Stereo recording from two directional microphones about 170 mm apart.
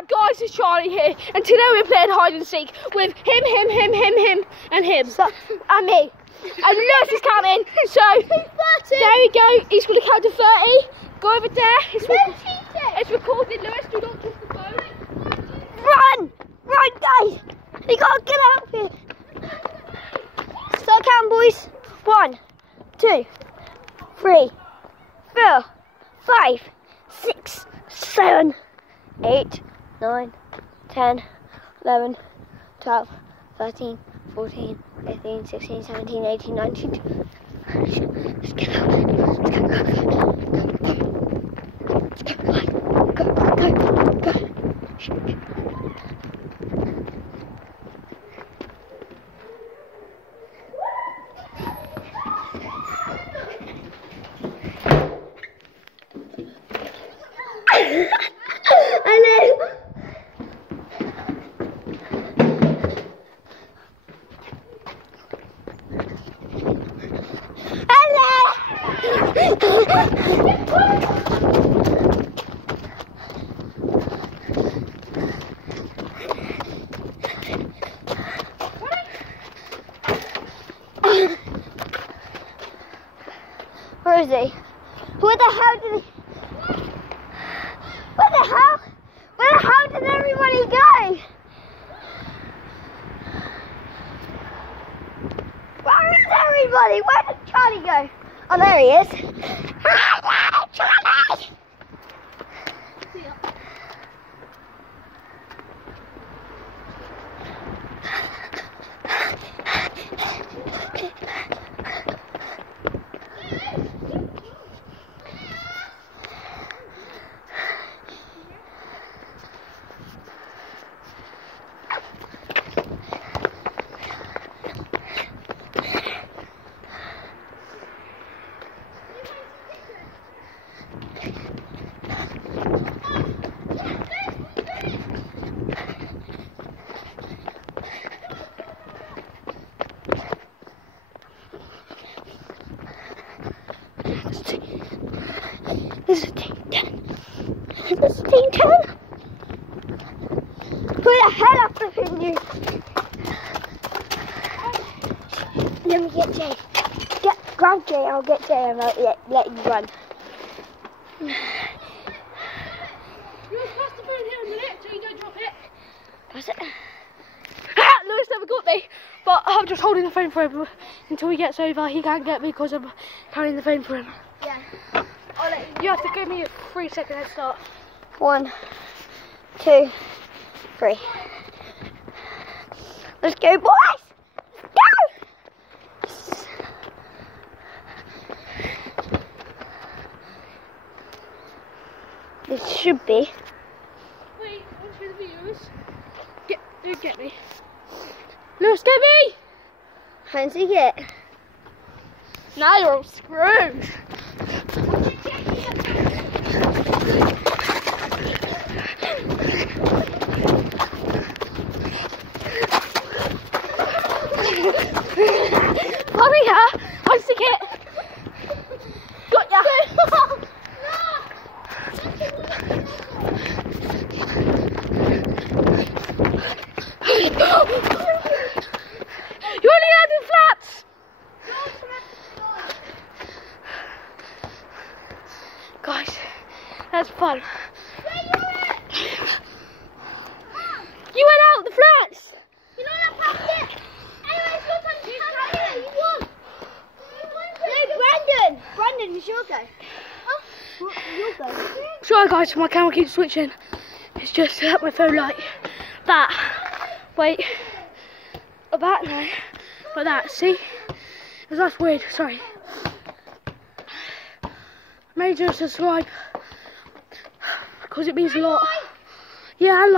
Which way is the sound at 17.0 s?
20° right (ahead or behind).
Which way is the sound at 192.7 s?
Centre (ahead or behind).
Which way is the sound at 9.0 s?
40° right (ahead or behind).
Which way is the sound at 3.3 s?
30° right (ahead or behind).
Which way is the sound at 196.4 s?
65° right (ahead or behind).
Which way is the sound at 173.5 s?
15° left (ahead or behind).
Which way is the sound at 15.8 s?
Centre (ahead or behind).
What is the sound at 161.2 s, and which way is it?
Speech, 5° left (ahead or behind).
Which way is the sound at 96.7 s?
20° left (ahead or behind).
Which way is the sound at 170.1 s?
Centre (ahead or behind).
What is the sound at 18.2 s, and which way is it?
A woman's voice, 15° right (ahead or behind).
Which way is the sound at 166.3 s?
5° left (ahead or behind).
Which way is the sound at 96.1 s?
30° left (ahead or behind).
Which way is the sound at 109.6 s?
5° left (ahead or behind).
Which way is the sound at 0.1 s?
Centre (ahead or behind).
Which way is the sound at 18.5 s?
35° right (ahead or behind).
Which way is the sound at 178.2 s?
15° left (ahead or behind).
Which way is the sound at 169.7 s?
20° left (ahead or behind).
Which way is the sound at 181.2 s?
5° left (ahead or behind).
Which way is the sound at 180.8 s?
5° right (ahead or behind).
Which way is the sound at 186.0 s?
15° left (ahead or behind).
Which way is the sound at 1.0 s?
10° right (ahead or behind).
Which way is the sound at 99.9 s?
10° left (ahead or behind).